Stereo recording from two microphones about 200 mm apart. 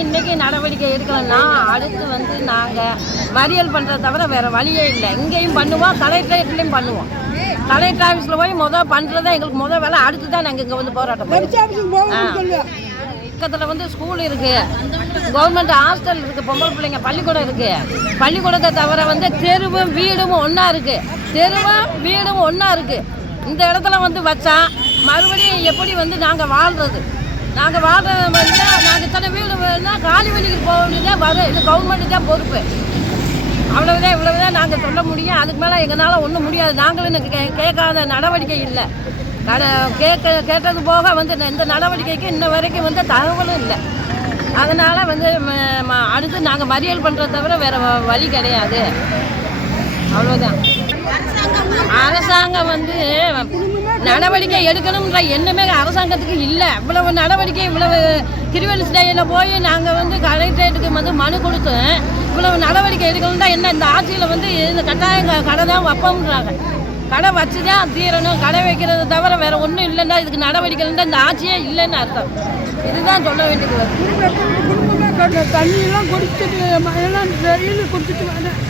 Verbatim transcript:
இன்னைக்கு நடவடிக்கை எடுக்கலன்னா அடுத்து வந்து நாங்கள் மறியல் பண்ணுறத தவிர வேறு வழியே இல்லை. இங்கேயும் பண்ணுவோம், கலெக்டரேட்லேயும் பண்ணுவோம். கலெக்டர் ஆஃபீஸில் போய் முதல் பண்ணுறதா எங்களுக்கு முதல் வேலை. அடுத்து தான் நாங்கள் இங்கே வந்து போராட்டம் பண்ணுவோம். பக்கத்தில் வந்து ஸ்கூல் இருக்குது, கவர்மெண்ட் ஹாஸ்டல் இருக்குது, பொம்பளை பிள்ளைங்க பள்ளிக்கூடம் இருக்குது. பள்ளிக்கூடத்தை தவிர வந்து தெருவும் வீடும் ஒன்றா இருக்குது. தெருவும் வீடும் ஒன்றா இருக்குது. இந்த இடத்துல வந்து வச்சா மறுபடியும் எப்படி வந்து நாங்கள் வாழ்கிறது? நாங்கள் வாழ்றது வந்து நாங்கள் இத்தனை வீடு வேணும்னா காலி பண்ணிக்கிட்டு போக வேண்டியதான் வரும். இது கவர்மெண்ட்டு தான் பொறுப்பு. அவ்வளவுதான் இவ்வளவுதான் நாங்கள் சொல்ல முடியும். அதுக்கு மேலே எங்களால் ஒன்றும் முடியாது. நாங்களும் கே கேட்காத நடவடிக்கை இல்லை. கட கேட்க கேட்டது போக வந்து இந்த நடவடிக்கைக்கு இன்ன வரைக்கும் வந்து தகவலும் இல்லை. அதனால் வந்து அடுத்து நாங்கள் மறியல் பண்ணுறத தவிர வேறு வழி கிடையாது. அவ்வளோதான். அரசாங்கம் வந்து நடவடிக்கை எடுக்கணுன்ற எண்ணமே அரசாங்கத்துக்கு இல்லை. இவ்வளவு நடவடிக்கை இவ்வளவு திருவள்ளி ஸ்டேயில் போய் நாங்கள் வந்து கலெக்டரேட்டுக்கு வந்து மனு கொடுத்தோம். இவ்வளவு நடவடிக்கை எடுக்கணும்னா என்ன? இந்த ஆட்சியில் வந்து இந்த கட்டாயம் கடை தான் வைப்போம்ன்றாங்க. கடை வச்சு தான் தீரணும். கடை வைக்கிறத தவிர வேறு ஒன்றும் இல்லைன்னா இதுக்கு நடவடிக்கை இல்லைன்னா இந்த ஆட்சியே இல்லைன்னு அர்த்தம். இதுதான் சொல்ல வேண்டியது. தண்ணியெல்லாம் குடிச்சிட்டு எல்லாம் குடிச்சிட்டு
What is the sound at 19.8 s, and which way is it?
Speech, centre (ahead or behind).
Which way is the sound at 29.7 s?
10° left (ahead or behind).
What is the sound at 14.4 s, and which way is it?
Speech, centre (ahead or behind).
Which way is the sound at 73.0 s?
10° left (ahead or behind).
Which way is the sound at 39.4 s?
10° left (ahead or behind).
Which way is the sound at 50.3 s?
5° left (ahead or behind).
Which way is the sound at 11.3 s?
35° right (ahead or behind).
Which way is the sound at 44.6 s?
15° left (ahead or behind).